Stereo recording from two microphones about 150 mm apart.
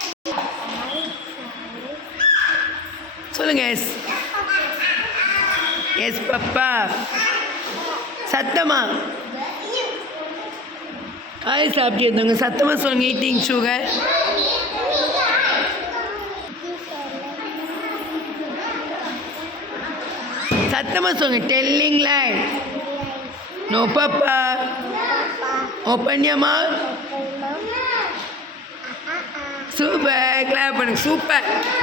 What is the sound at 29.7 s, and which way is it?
Music, 30° right (ahead or behind).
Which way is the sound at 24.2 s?
15° right (ahead or behind).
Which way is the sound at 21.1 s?
30° right (ahead or behind).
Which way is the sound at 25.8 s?
30° right (ahead or behind).